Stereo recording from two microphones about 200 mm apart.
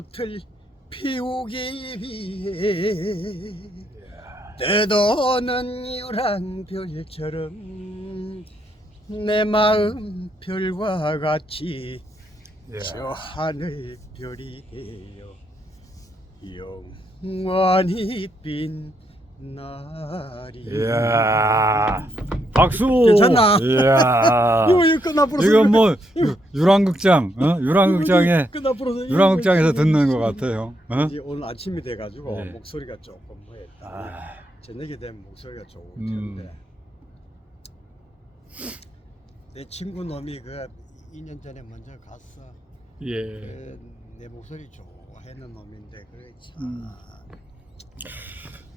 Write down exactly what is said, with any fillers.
틀 피우기 위해 떠도는 유랑별처럼 내 마음 별과 같이 저 하늘 별이 되어 영원히 빛나리. 이야, 박수. 괜찮나? 이야. 이거 이거 끝나버렸어. 이건 뭐 유랑극장, 어? 유랑극장에 유랑극장에서 듣는 것 같아요. 어? 오늘 아침이 돼가지고 네. 목소리가 조금 뭐했다. 아. 저녁에 되면 목소리가 조금 되는데 음. 내 친구 놈이 그 이 년 전에 먼저 갔어. 예. 그 내 목소리 좋아하는 놈인데 그래 참. 음.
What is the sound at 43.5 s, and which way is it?
A man's voice, 40° left (ahead or behind).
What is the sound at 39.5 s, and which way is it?
Speech, 30° left (ahead or behind).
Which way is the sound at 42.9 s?
5° right (ahead or behind).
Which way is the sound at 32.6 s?
30° left (ahead or behind).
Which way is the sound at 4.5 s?
25° left (ahead or behind).